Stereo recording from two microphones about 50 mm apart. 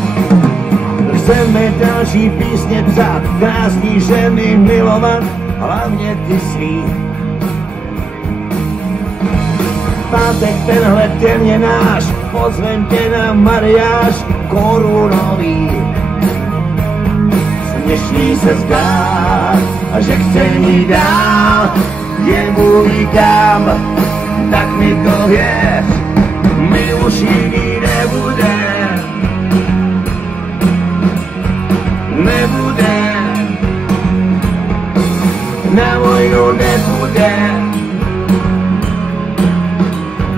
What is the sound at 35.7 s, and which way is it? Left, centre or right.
Music, left.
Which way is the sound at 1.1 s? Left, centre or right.
Left.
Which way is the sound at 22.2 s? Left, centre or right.
Left.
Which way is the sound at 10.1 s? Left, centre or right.
Centre.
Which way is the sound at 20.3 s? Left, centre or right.
Left.